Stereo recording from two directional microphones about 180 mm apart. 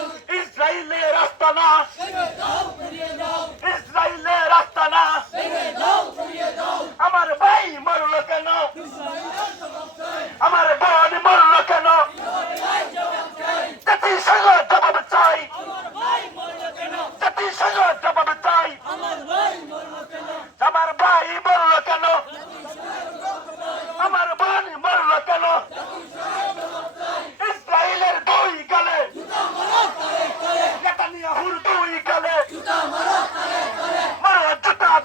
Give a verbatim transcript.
ইসরায়েলের আস্তানা ইসরায়েলের আস্তানা আমার ভাই মরল কেন আমার বোন মরল কেন জাতিসংঘ জবাব চাই জাতিসংঘ জবাব চাই আমার ভাই মরল কেন আমার বোন মরল কেন ইসরায়েলের দুই গালে নেতানিয়াহুর দুই গালে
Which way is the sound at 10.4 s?
10° left (ahead or behind).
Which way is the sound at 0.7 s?
30° left (ahead or behind).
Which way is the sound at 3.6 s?
15° left (ahead or behind).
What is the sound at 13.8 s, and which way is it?
Music, 15° left (ahead or behind).